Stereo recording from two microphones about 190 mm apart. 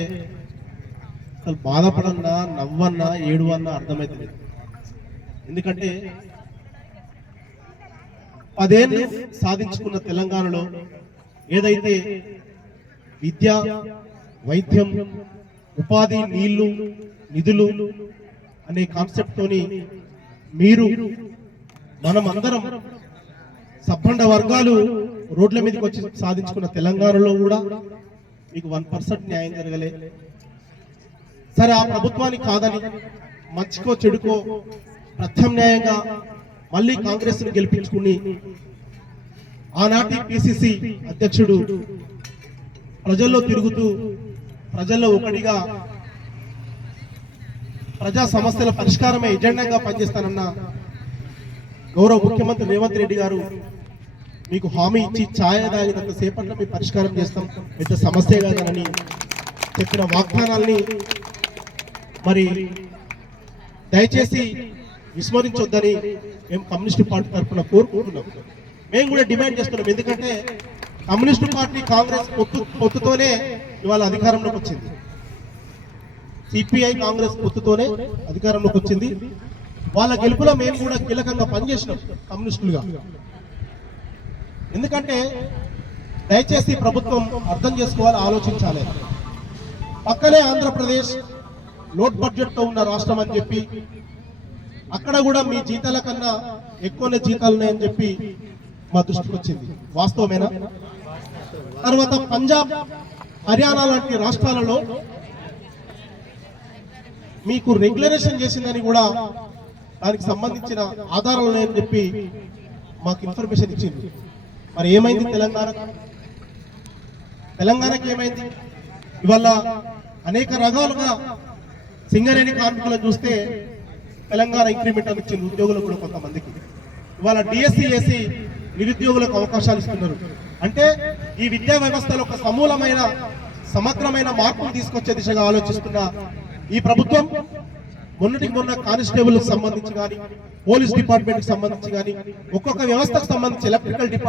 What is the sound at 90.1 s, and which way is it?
A man's voice, 35° right (ahead or behind).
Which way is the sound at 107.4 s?
35° right (ahead or behind).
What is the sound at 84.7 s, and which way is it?
A man's voice, 35° right (ahead or behind).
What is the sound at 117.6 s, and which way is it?
A man's voice, 40° right (ahead or behind).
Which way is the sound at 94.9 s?
35° right (ahead or behind).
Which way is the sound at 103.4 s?
35° right (ahead or behind).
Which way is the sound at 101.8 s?
35° right (ahead or behind).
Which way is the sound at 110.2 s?
35° right (ahead or behind).